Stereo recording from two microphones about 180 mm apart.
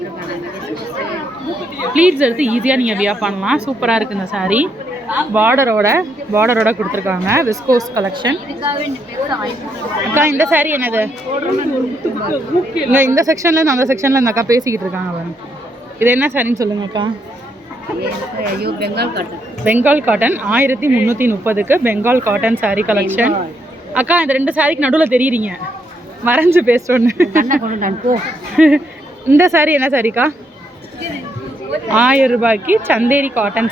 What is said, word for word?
Pleats எடுத்து ஈஸியாக நீங்கள் வியர் பண்ணலாம். சூப்பராக இருக்குது இந்த சாரீ. பார்டரோட பார்டரோட கொடுத்துருக்காங்க. Viscose collection. அக்கா இந்த சாரீ என்னது? இல்லை இந்த செக்ஷன்லேருந்து அந்த செக்ஷனில் இந்த அக்கா பேசிக்கிட்டு இருக்காங்க பாருங்க. இது என்ன சாரின்னு சொல்லுங்க அக்கா. பெங்கால் காட்டன். பெங்கால் காட்டன் ஆயிரத்தி முந்நூற்றி முப்பதுக்கு பெங்கால் காட்டன் சாரீ கலெக்ஷன். அக்கா இந்த ரெண்டு சாரிக்கு நடுவில் தெரியுறீங்க, மறைஞ்சு பேசுறோன்னு. இந்த சாரீ என்ன சாரிக்கா? ஆயிரம் ரூபாய்க்கு சந்தேரி காட்டன்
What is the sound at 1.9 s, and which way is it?
A woman's voice, 5° right (ahead or behind).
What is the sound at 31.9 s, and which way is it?
Speech, 10° right (ahead or behind).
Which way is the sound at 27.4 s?
45° right (ahead or behind).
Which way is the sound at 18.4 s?
60° right (ahead or behind).